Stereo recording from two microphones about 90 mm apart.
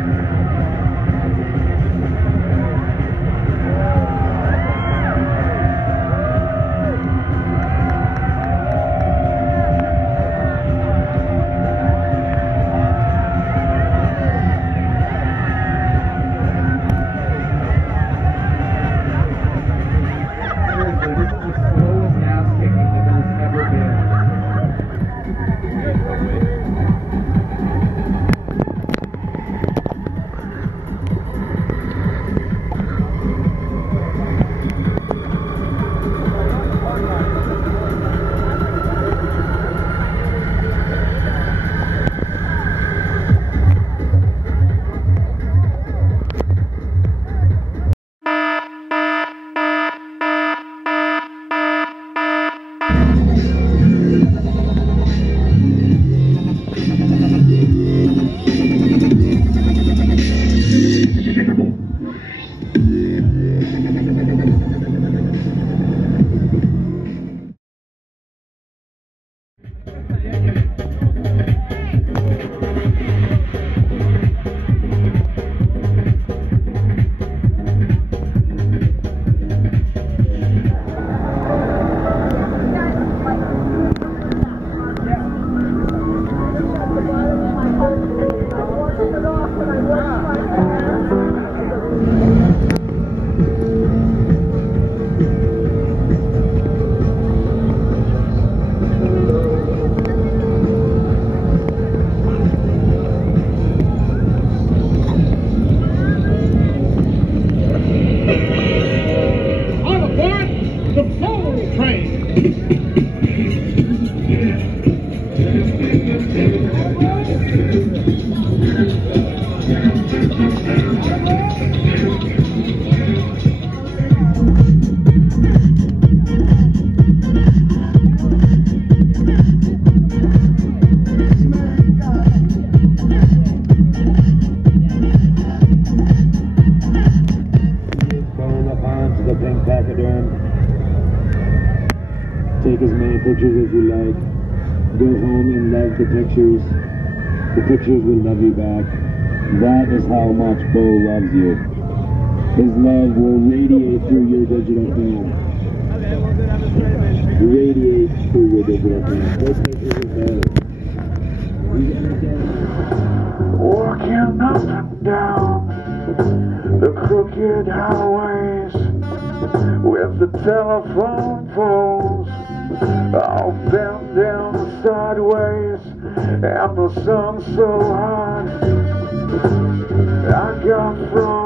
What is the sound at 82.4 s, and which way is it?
Vehicle, 40° right (ahead or behind).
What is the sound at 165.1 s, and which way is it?
Music, 40° right (ahead or behind).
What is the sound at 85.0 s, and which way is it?
Music, 30° right (ahead or behind).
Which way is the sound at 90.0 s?
25° right (ahead or behind).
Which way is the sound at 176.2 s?
40° right (ahead or behind).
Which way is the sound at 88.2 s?
35° right (ahead or behind).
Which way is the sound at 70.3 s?
20° right (ahead or behind).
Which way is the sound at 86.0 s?
35° right (ahead or behind).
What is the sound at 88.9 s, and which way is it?
Vehicle, 25° right (ahead or behind).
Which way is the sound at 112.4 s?
25° right (ahead or behind).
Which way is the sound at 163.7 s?
35° right (ahead or behind).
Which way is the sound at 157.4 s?
25° right (ahead or behind).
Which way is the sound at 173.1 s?
35° right (ahead or behind).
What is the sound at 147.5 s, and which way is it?
Speech, 30° right (ahead or behind).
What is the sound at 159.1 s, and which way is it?
Speech, 30° left (ahead or behind).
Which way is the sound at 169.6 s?
30° right (ahead or behind).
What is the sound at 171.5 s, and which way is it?
Music, 35° right (ahead or behind).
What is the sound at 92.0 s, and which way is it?
Vehicle, 30° right (ahead or behind).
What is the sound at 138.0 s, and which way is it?
Music, 30° right (ahead or behind).